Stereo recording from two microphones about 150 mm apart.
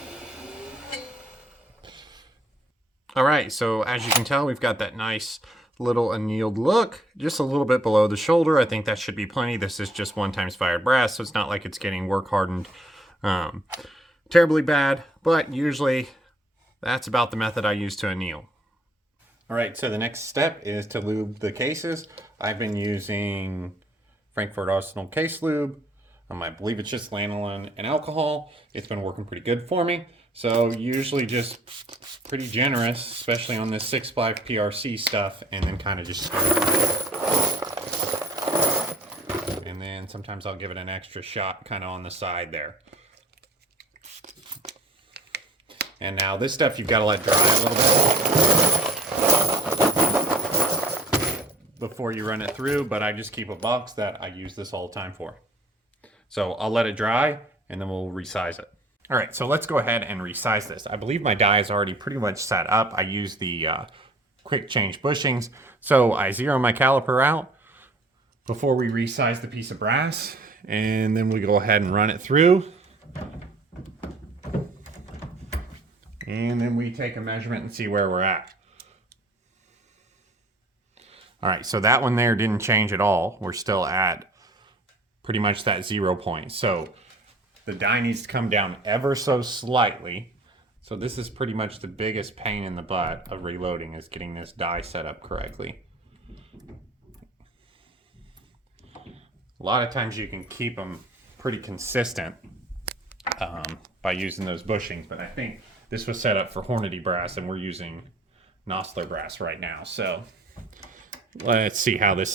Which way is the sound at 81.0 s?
45° right (ahead or behind).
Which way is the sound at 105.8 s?
80° right.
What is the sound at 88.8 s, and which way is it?
Speech, 25° right (ahead or behind).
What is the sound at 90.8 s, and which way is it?
Speech, 40° right (ahead or behind).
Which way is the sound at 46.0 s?
30° right (ahead or behind).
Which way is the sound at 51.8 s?
20° right (ahead or behind).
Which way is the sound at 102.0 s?
Centre (ahead or behind).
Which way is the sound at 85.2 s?
35° right (ahead or behind).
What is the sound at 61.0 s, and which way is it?
Speech, 45° right (ahead or behind).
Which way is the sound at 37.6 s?
20° right (ahead or behind).